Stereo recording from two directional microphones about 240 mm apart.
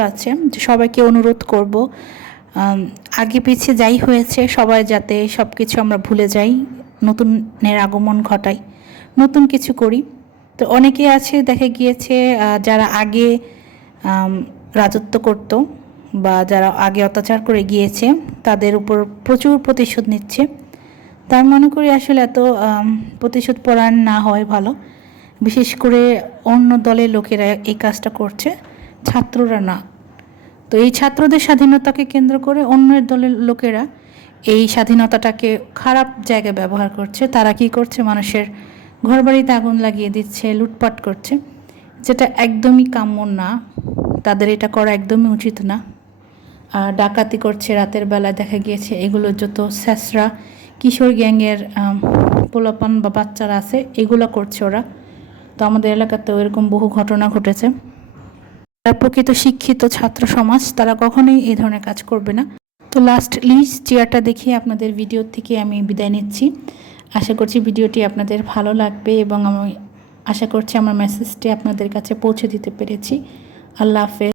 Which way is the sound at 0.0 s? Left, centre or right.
Right.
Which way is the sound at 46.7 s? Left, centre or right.
Right.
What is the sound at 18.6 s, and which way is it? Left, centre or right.
A woman's voice, right.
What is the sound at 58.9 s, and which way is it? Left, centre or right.
A woman's voice, right.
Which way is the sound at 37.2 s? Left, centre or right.
Right.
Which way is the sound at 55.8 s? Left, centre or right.
Right.